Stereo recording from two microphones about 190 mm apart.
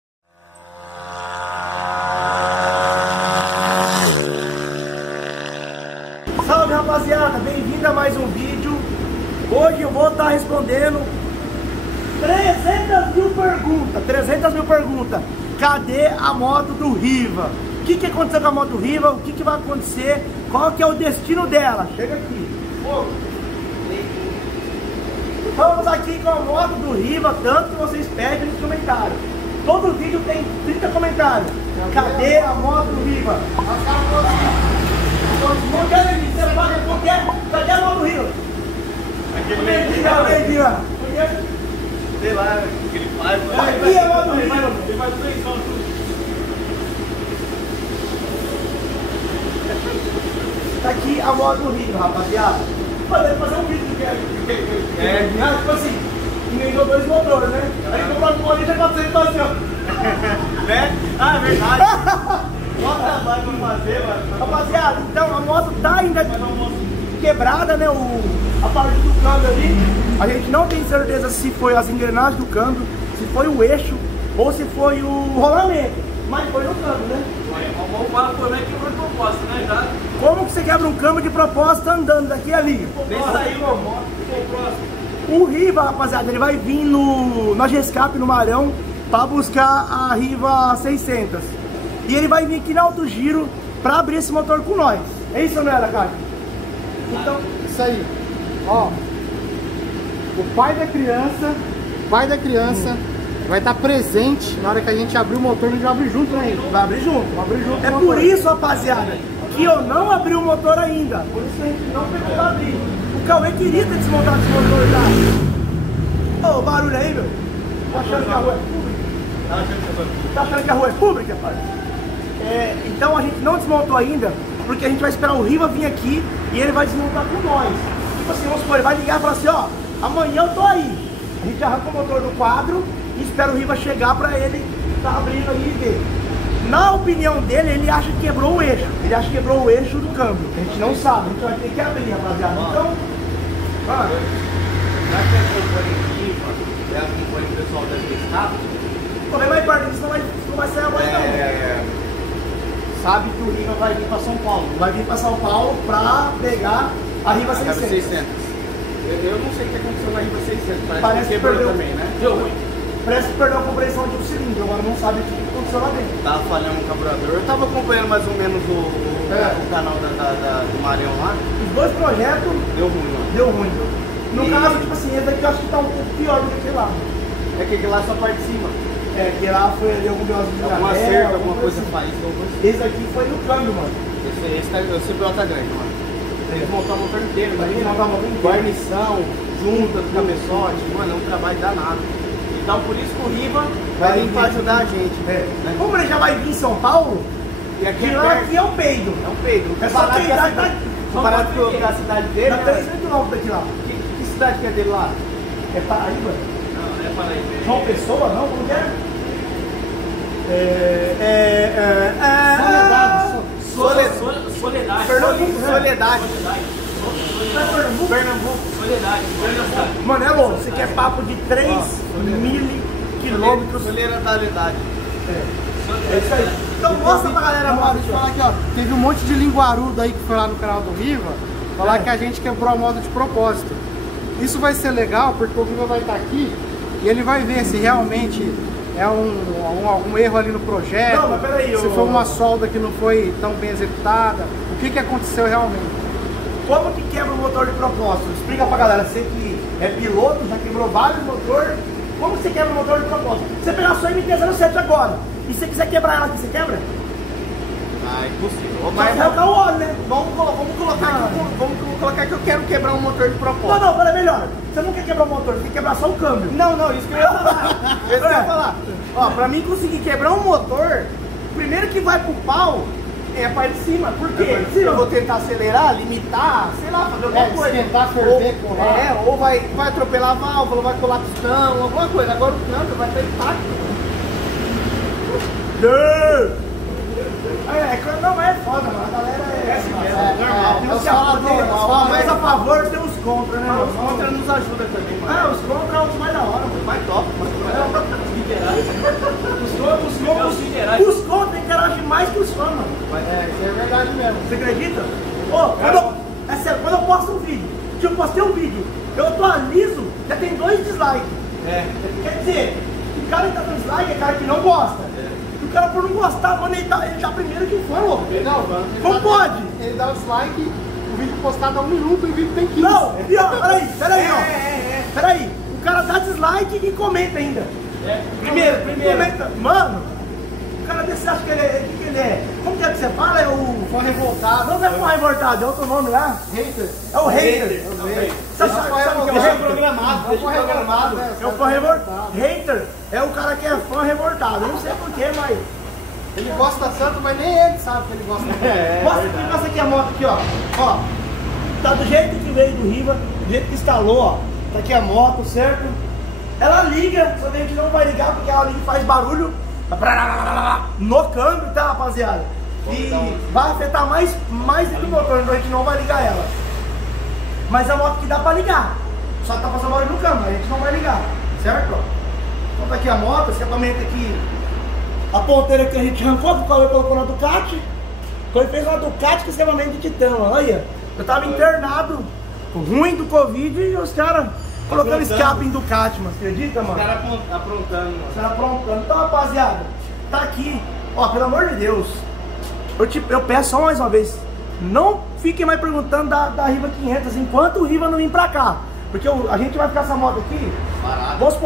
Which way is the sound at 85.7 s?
10° left (ahead or behind).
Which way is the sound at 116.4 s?
15° left (ahead or behind).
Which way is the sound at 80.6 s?
10° left (ahead or behind).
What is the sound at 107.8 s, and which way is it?
A man's voice, 15° left (ahead or behind).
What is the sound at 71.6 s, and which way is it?
A man's voice, 5° left (ahead or behind).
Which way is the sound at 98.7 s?
20° right (ahead or behind).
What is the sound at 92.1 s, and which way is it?
A man's voice, 15° left (ahead or behind).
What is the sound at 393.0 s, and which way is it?
A man's voice, centre (ahead or behind).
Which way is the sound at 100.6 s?
15° right (ahead or behind).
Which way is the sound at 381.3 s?
Centre (ahead or behind).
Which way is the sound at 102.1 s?
20° right (ahead or behind).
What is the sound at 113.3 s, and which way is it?
A man's voice, 10° left (ahead or behind).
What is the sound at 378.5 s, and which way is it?
A woman's voice, 30° left (ahead or behind).